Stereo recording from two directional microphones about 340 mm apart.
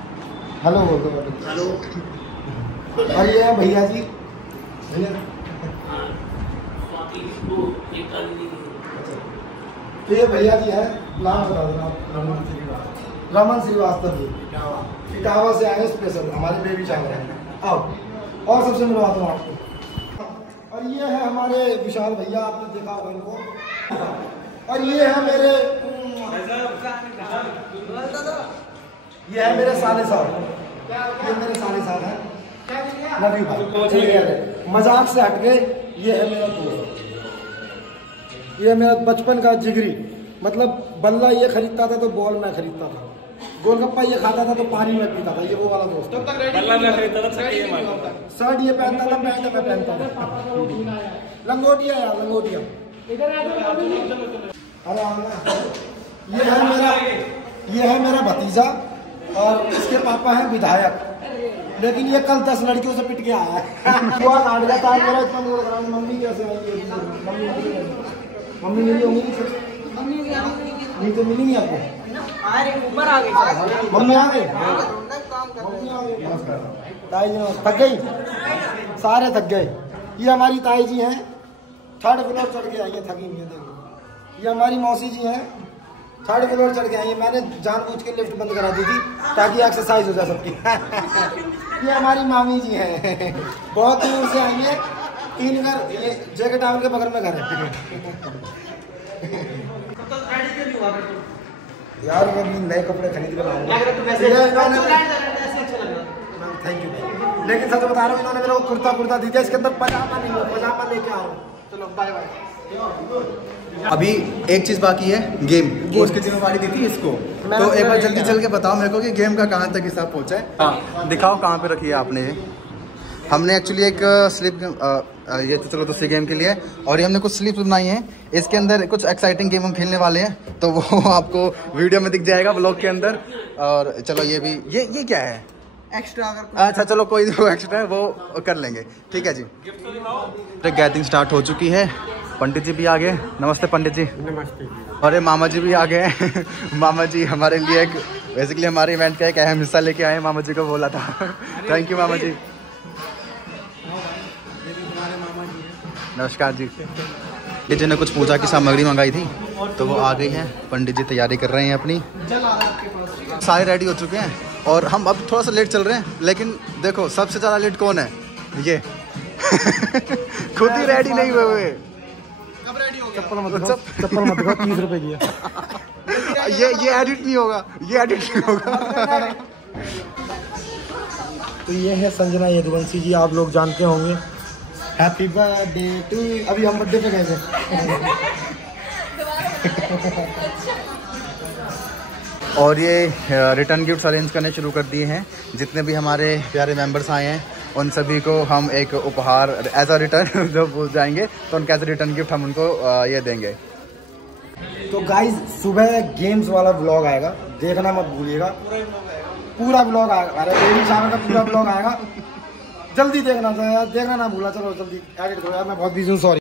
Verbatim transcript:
Hello बोल दो। Hello. और ये है भैया जी। भैया तो ये भैया जी है, नाम बता दो आप। रमन श्रीवास्तव। रमन श्रीवास्तव जी इटावा से आए स्पेशल, हमारे बेबी चावल हैं। आओ और सबसे मिलवाता हूँ आपको। और ये है हमारे विशाल भैया, आपने देखा होगा इनको। और ये है मेरे ये है मेरे साले साहब, ये मेरे साले साहब हैं नबी भाई। मजाक से हटके ये है मेरा दोस्त, ये मेरा बचपन का जिगरी। मतलब बल्ला ये खरीदता था तो बॉल मैं खरीदता था, गोलगप्पा ये खाता था तो पानी में पीता था, ये वो वाला दोस्त। बल्ला मैं खरीदता था, शर्ट ये पहनता था, पैंट मैं पहनता था। लंगोटिया यार लंगोटिया। अरे ये है मेरा ये है मेरा भतीजा और इसके पापा हैं विधायक, लेकिन ये कल दस लड़कियों से पिट के आया है। हुआ काट गया था मेरा इतना मूड खराब। मम्मी कैसे आई? मम्मी मम्मी मिली होंगी नीचे, मिली नहीं आपको? अरे ऊपर आ गई मम्मी, आ गई ताई जी। थक गई, सारे थक गए। ये हमारी ताई जी हैं, थर्ड फ्लोर चढ़ के आई है, थकी नहीं है। देखो ये हमारी मौसी जी हैं, थर्ड फ्लोर चढ़ के आई है। मैंने जानबूझ के लिफ्ट बंद करा दी थी ताकि एक्सरसाइज हो जाए सबकी। ये हमारी मामी जी हैं, बहुत दूर से आई है, तीन घर, ये जेके टावर के बगल में घर है। यार मैं भी नए कपड़े खरीद कर लाऊंगा। थैंक यू भाई, लेकिन सच बता रहा हूँ इन्होंने मेरे को कुर्ता कुर्ता दी दिया, इसके अंदर पजामा नहीं हो, पजामा लेके आओ। चलो बाय बाय। अभी एक चीज बाकी है, गेम, गेम। उसकी जिम्मेवारी दी थी इसको, तो एक बार जल्दी चल के बताओ मेरे को कि गेम का कहाँ तक हिसाब पहुँचा है। हाँ दिखाओ कहाँ पे रखी है आपने। हमने एक्चुअली एक स्लिप ये तो चलो दूसरी गेम के लिए, और ये हमने कुछ स्लिप बनाई हैं, इसके अंदर कुछ एक्साइटिंग गेम हम खेलने वाले हैं, तो वो आपको वीडियो में दिख जाएगा ब्लॉग के अंदर। और चलो ये भी ये ये क्या है एक्स्ट्रा, अगर अच्छा चलो कोई जो एक्स्ट्रा है वो कर लेंगे, ठीक है जी। गैदरिंग स्टार्ट हो चुकी है, पंडित जी भी आ गए। नमस्ते पंडित जी। नमस्ते। और मामा जी भी आ गए हैं। मामा जी हमारे लिए एक बेसिकली हमारे इवेंट का एक अहम हिस्सा लेके आए हैं, मामा जी को बोला था। थैंक यू मामा जी। नमस्कार जी। पंडित जी ने कुछ पूजा की सामग्री मंगाई थी तो वो आ गई है, पंडित जी तैयारी कर रहे हैं अपनी, सारे रेडी हो चुके हैं। और हम अब थोड़ा सा लेट चल रहे हैं, लेकिन देखो सबसे ज़्यादा लेट कौन है, ये खुद ही रेडी नहीं हुए हुए। कब रेडी हो गया? चप्पल मत चप्पल मत दिखाओ, तीस रुपए की है। ये ये एडिट नहीं होगा, ये एडिट नहीं होगा। तो ये है संजना यदुवंशी जी, आप लोग जानते होंगे। हैप्पी बर्थडे टू, अभी हम बर्थडे पे गए थे। और ये रिटर्न गिफ्ट्स अरेंज करने शुरू कर दिए हैं। जितने भी हमारे प्यारे मेंबर्स आए हैं उन सभी को हम एक उपहार एज अ रिटर्न जो भूल जाएंगे तो उनका एज अ रिटर्न गिफ्ट हम उनको ये देंगे। तो गाइज सुबह गेम्स वाला ब्लॉग आएगा, देखना मत भूलिएगा। पूरा ब्लॉग आएगा, अरे बेबी चावल का पूरा ब्लॉग आएगा, जल्दी देखना देखना ना भूला। चलो जल्दी एडिट करो यार, मैं बहुत बिजी हूँ, सॉरी।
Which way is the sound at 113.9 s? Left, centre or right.
Centre.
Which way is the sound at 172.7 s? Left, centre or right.
Centre.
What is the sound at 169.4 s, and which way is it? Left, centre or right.
Speech, centre.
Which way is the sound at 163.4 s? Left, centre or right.
Centre.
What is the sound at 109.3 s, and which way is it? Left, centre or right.
A man's voice, centre.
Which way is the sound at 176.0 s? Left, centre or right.
Centre.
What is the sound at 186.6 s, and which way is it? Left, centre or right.
A man's voice, centre.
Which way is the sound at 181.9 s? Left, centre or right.
Left.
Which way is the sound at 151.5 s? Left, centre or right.
Centre.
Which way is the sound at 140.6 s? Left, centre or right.
Centre.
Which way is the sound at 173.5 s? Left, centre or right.
Centre.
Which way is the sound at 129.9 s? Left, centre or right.
Centre.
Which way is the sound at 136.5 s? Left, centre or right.
Centre.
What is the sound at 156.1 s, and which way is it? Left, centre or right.
Speech, centre.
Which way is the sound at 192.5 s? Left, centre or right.
Centre.